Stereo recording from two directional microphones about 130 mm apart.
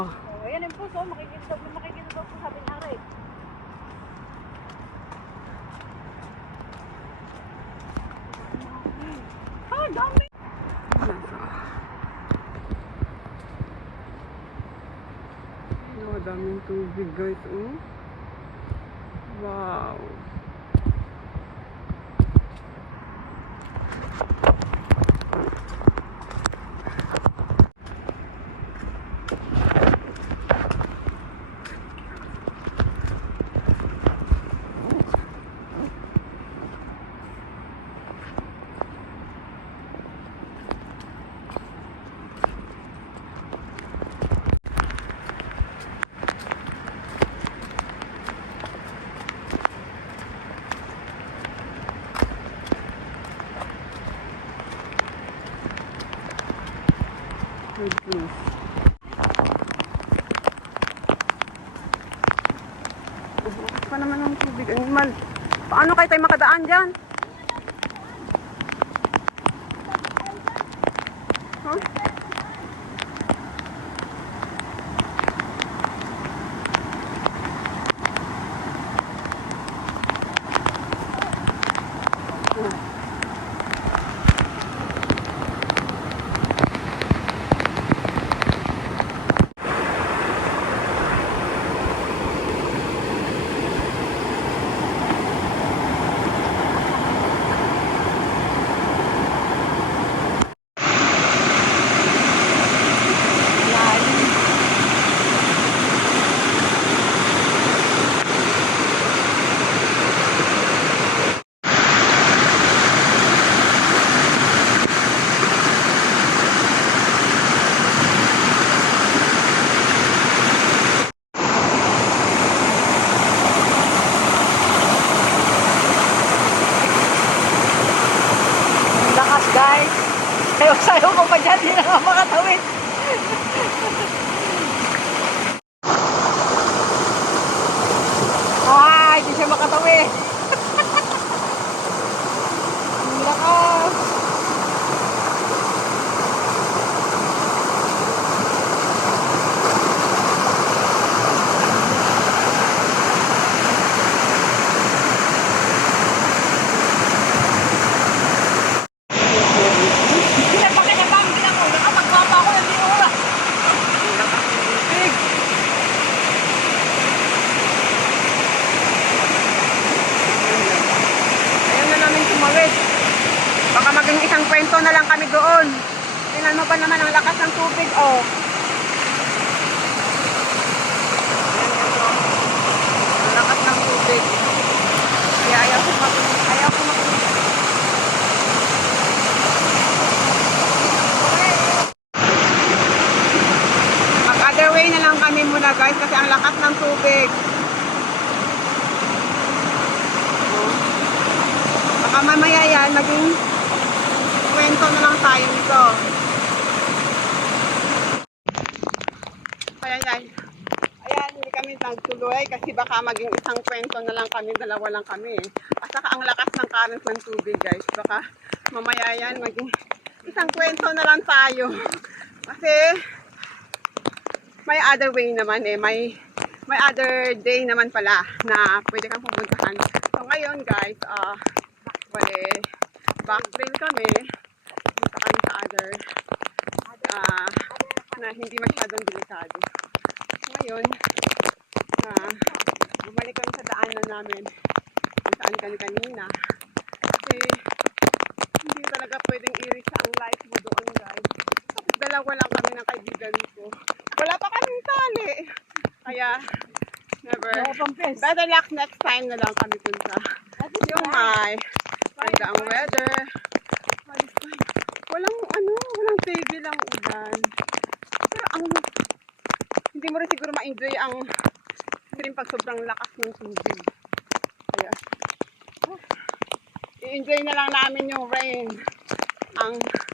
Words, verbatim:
Oh, ayan yung puso, makikita makikita daw po sabi niya rin. Ah, dami! Oh, daming tubig guys, oh. Wow! Please. Bukas pa naman ng tubig. Animal. Paano kayo tayo makadaan dyan? Huh? Guys, sayo-sayo ko pa dyan, hindi na nga makatawid. Ay, hindi siya makatawid. Ang lakas. Baka maging isang kwento na lang kami doon. Tingnan mo pa naman ang lakas ng tubig, oh. Ang lakas ng tubig. Kaya ayaw ko makinig. Ayaw ko makinig. Mag-other way na lang kami muna guys kasi ang lakas ng tubig. Baka mamaya yan, maging kwento na lang tayo nito. Ayan, ayan. Ayan, hindi kami nagtuloy kasi baka maging isang kwento na lang kami, dalawa lang kami. At saka ang lakas ng current ng tubig guys. Baka mamaya yan, maging isang kwento na lang tayo. Kasi may other way naman eh. May, may other day naman pala na pwede kang pumuntahan. So ngayon guys, ah, uh, Wale, backtrail kami. Punta kami sa other uh, na hindi masyadong delikado. Ngayon, uh, bumalik kami sa daanan namin kung saan kami kanina. Kasi hindi talaga pwedeng i-reach ang life mo doon guys. Tapos dalawa lang kami ng kaibigan ko. Wala pa kaming tali. Kaya, never. Better luck next time na lang kami punta. Yung may ganda ang weather. Walang ano, walang tigil ang ulan. Pero ang hindi mo rin siguro ma-enjoy ang rin pag sobrang lakas ng tubig. Kaya oh, i-enjoy na lang namin yung rain. Ang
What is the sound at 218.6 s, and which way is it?
Speech, 20° right (ahead or behind).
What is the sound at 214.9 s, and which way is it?
Speech, 15° right (ahead or behind).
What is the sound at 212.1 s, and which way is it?
Speech, 5° right (ahead or behind).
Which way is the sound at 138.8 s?
20° left (ahead or behind).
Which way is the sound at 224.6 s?
Centre (ahead or behind).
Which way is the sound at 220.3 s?
20° right (ahead or behind).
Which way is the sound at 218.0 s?
5° right (ahead or behind).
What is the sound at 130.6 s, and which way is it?
Vehicle, 20° left (ahead or behind).